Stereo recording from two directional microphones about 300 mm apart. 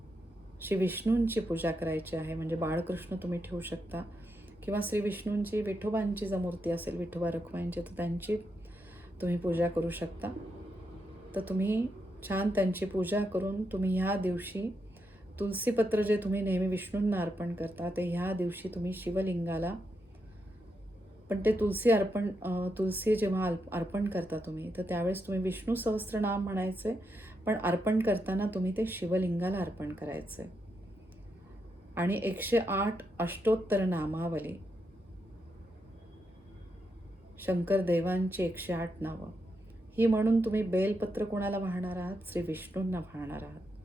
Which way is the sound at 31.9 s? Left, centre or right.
Centre.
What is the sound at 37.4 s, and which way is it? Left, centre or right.
Speech, centre.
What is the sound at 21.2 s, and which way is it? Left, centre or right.
Speech, centre.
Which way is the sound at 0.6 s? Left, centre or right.
Centre.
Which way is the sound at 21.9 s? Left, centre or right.
Centre.